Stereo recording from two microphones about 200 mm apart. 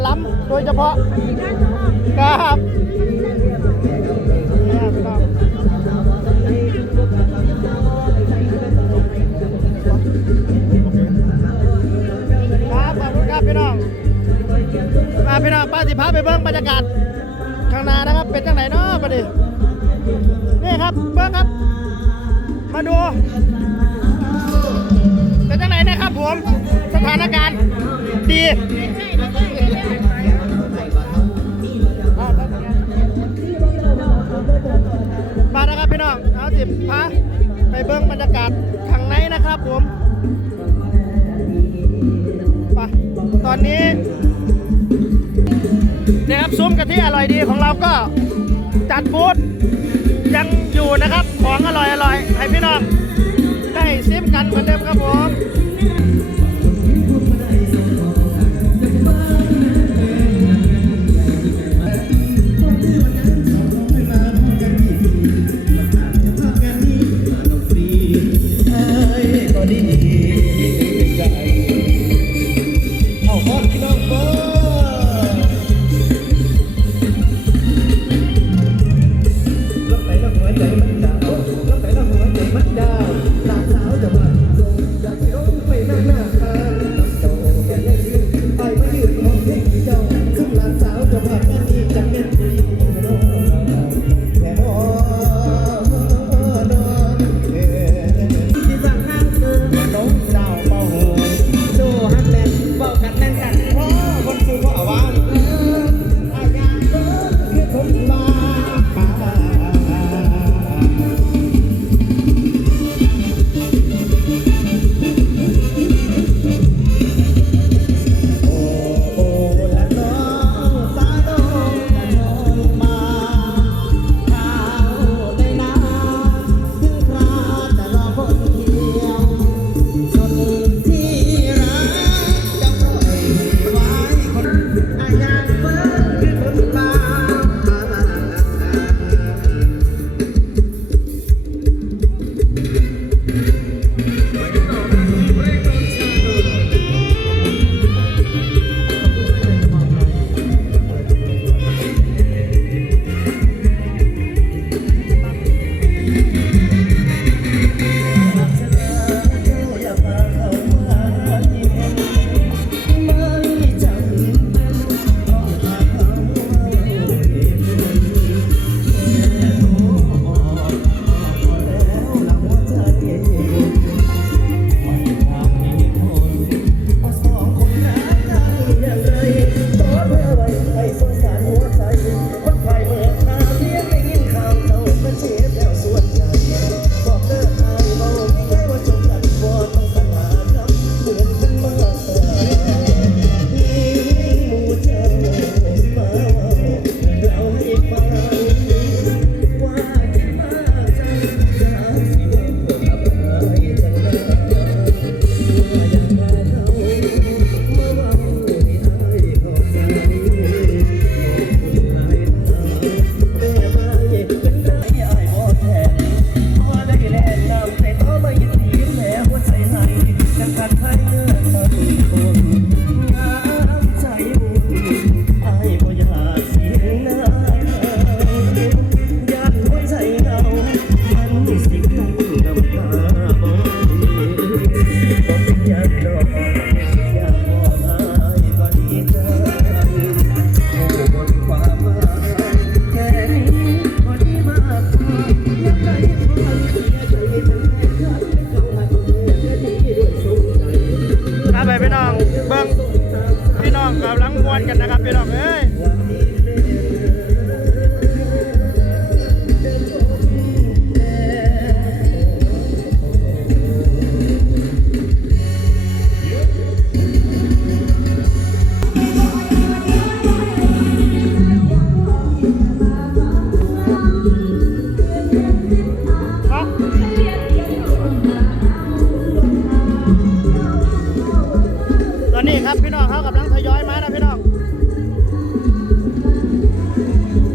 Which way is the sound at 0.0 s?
15° left (ahead or behind).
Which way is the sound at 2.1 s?
5° left (ahead or behind).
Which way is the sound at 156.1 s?
60° right (ahead or behind).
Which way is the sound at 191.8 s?
30° left (ahead or behind).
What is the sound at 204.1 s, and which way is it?
Music, 50° left (ahead or behind).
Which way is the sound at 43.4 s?
40° left (ahead or behind).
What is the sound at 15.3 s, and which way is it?
Music, 30° left (ahead or behind).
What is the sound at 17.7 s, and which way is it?
Speech, 20° left (ahead or behind).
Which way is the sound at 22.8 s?
5° left (ahead or behind).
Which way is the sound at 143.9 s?
45° right (ahead or behind).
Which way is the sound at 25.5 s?
5° right (ahead or behind).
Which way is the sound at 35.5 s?
30° left (ahead or behind).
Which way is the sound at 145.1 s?
60° right (ahead or behind).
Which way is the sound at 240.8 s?
25° right (ahead or behind).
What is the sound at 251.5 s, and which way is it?
Music, 35° left (ahead or behind).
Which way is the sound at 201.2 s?
55° left (ahead or behind).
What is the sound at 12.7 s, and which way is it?
Music, 20° left (ahead or behind).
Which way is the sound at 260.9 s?
45° left (ahead or behind).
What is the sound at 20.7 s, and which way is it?
Music, 15° left (ahead or behind).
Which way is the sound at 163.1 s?
55° right (ahead or behind).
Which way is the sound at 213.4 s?
40° left (ahead or behind).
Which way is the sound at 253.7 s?
35° left (ahead or behind).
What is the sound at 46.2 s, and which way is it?
Speech, 20° left (ahead or behind).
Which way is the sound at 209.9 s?
50° left (ahead or behind).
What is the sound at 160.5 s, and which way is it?
Music, 40° right (ahead or behind).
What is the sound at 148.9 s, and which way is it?
Music, 25° right (ahead or behind).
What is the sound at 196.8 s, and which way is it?
Music, 40° left (ahead or behind).